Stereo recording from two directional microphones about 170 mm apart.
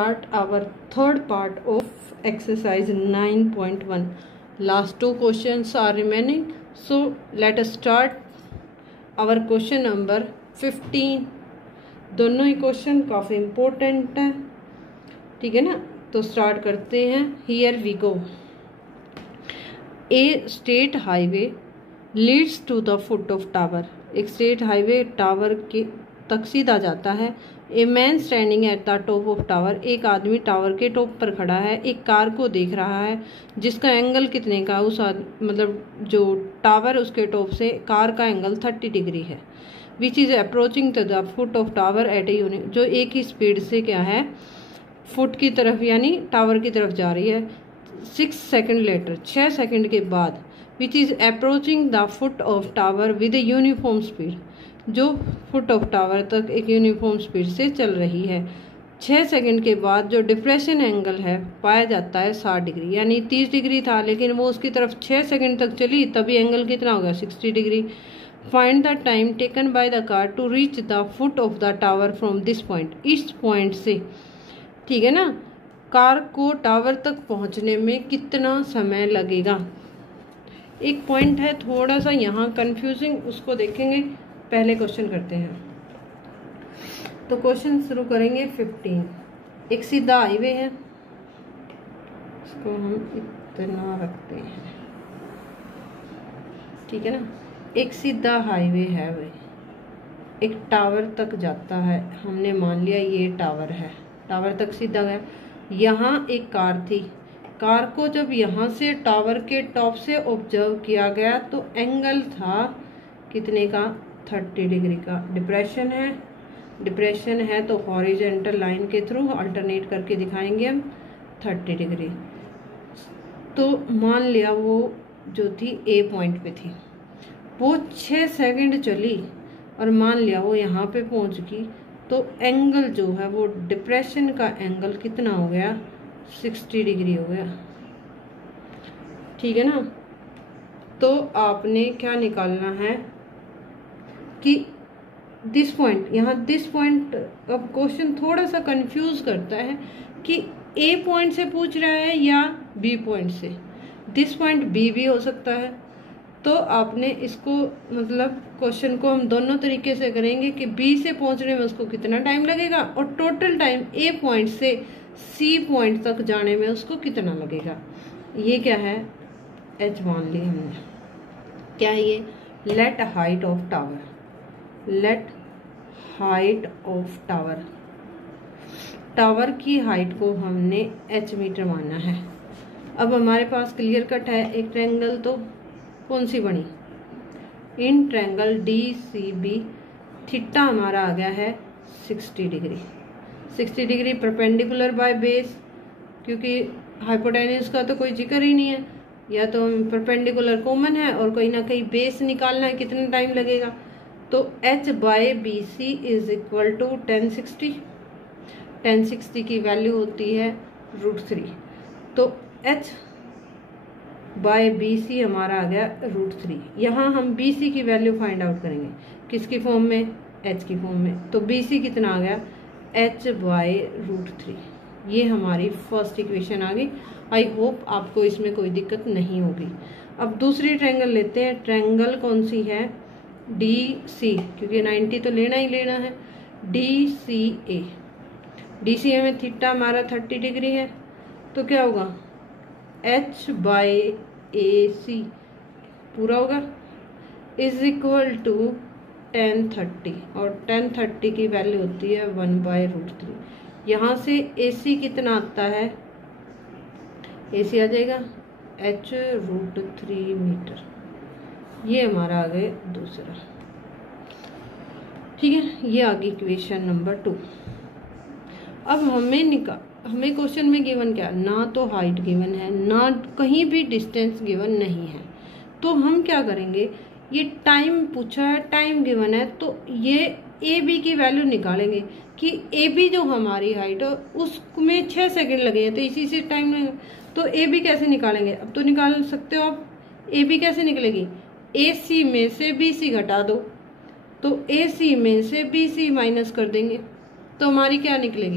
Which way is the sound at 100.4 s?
55° left (ahead or behind).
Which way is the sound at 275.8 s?
40° left (ahead or behind).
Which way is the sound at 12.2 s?
30° left (ahead or behind).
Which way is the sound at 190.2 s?
45° left (ahead or behind).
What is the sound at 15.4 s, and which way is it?
A woman's voice, 30° left (ahead or behind).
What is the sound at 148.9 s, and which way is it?
A woman's voice, 35° left (ahead or behind).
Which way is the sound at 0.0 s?
25° left (ahead or behind).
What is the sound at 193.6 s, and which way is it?
Speech, 45° left (ahead or behind).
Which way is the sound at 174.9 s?
50° left (ahead or behind).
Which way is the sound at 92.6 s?
55° left (ahead or behind).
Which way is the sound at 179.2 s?
50° left (ahead or behind).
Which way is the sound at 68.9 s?
30° left (ahead or behind).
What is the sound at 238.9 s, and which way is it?
A woman's voice, 45° left (ahead or behind).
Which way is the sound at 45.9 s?
25° left (ahead or behind).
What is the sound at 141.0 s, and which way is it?
A woman's voice, 40° left (ahead or behind).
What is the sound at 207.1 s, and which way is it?
A woman's voice, 45° left (ahead or behind).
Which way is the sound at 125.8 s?
45° left (ahead or behind).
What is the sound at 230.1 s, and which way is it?
A woman's voice, 45° left (ahead or behind).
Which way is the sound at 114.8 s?
55° left (ahead or behind).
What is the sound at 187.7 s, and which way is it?
Speech, 45° left (ahead or behind).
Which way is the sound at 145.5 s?
50° left (ahead or behind).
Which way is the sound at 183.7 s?
45° left (ahead or behind).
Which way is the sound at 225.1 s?
45° left (ahead or behind).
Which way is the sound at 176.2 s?
50° left (ahead or behind).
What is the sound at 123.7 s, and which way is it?
A woman's voice, 45° left (ahead or behind).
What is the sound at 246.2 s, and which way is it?
A woman's voice, 40° left (ahead or behind).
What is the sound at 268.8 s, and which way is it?
A woman's voice, 35° left (ahead or behind).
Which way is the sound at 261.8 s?
40° left (ahead or behind).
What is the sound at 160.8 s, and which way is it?
A woman's voice, 45° left (ahead or behind).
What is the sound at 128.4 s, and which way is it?
A woman's voice, 45° left (ahead or behind).